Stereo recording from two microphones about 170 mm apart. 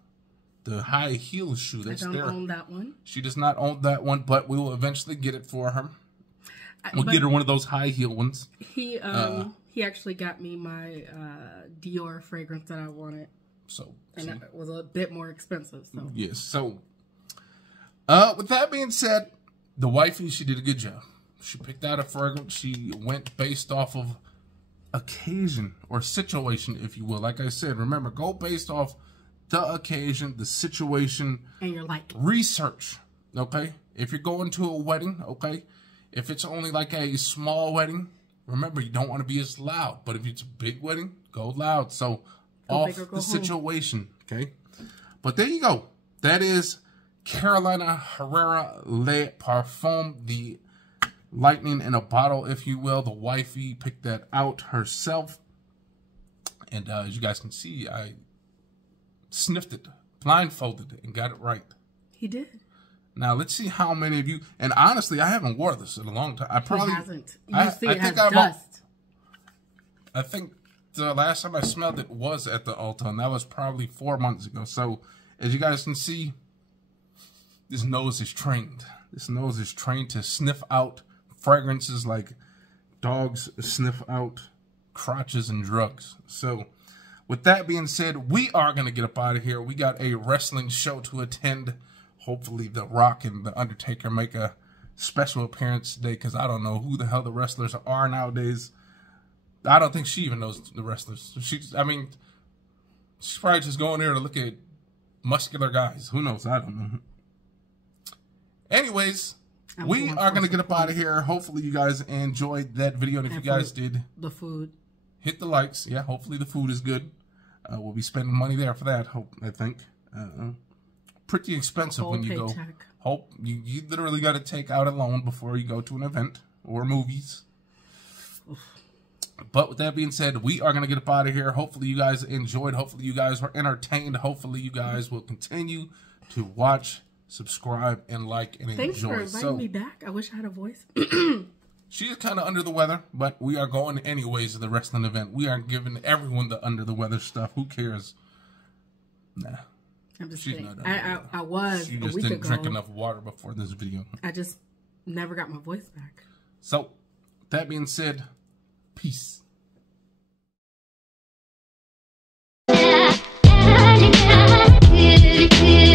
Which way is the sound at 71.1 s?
25° right (ahead or behind).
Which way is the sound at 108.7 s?
25° right (ahead or behind).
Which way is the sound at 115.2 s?
30° right (ahead or behind).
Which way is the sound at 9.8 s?
10° left (ahead or behind).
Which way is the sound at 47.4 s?
25° right (ahead or behind).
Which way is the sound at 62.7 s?
25° right (ahead or behind).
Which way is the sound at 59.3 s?
25° right (ahead or behind).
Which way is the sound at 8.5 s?
10° left (ahead or behind).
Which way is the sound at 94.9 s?
20° right (ahead or behind).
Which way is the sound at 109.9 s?
25° right (ahead or behind).